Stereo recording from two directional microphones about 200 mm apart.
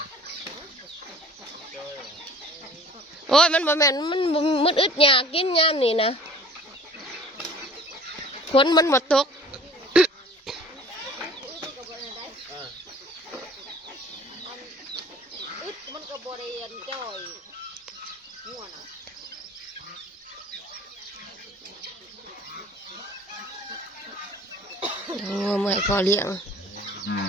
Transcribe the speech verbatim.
โอ้ยมันบ่แม่นมันมันอึดยากกินยามนี่นะฝนมันบ่ตกอึดมันก็บ่ได้อันจ้อยง่วนอ่ะโอ้เมื่อยพอเลี้ยง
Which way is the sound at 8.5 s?
20° left (ahead or behind).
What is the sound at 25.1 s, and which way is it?
Speech, centre (ahead or behind).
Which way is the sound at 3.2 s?
5° left (ahead or behind).